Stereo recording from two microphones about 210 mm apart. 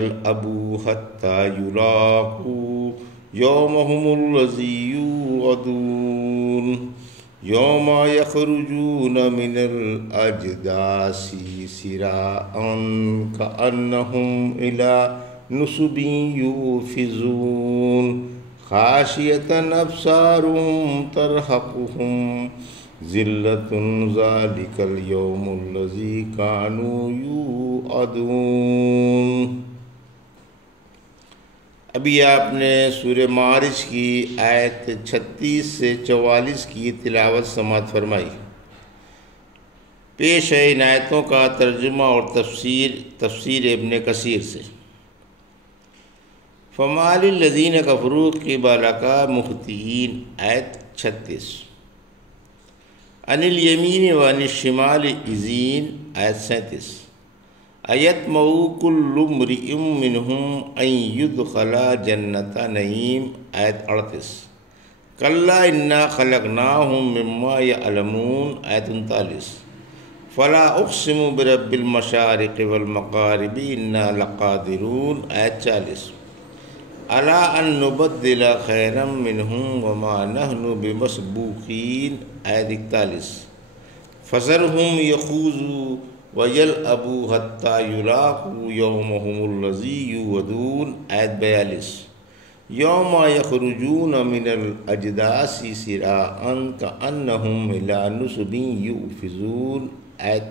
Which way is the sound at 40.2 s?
30° right (ahead or behind).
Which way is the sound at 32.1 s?
35° right (ahead or behind).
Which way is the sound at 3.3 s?
35° right (ahead or behind).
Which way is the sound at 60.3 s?
30° right (ahead or behind).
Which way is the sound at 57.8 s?
35° right (ahead or behind).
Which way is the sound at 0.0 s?
35° right (ahead or behind).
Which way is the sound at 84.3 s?
35° right (ahead or behind).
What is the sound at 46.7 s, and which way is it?
A man's voice, 35° right (ahead or behind).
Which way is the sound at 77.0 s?
35° right (ahead or behind).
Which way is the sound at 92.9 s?
35° right (ahead or behind).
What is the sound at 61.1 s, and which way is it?
A man's voice, 35° right (ahead or behind).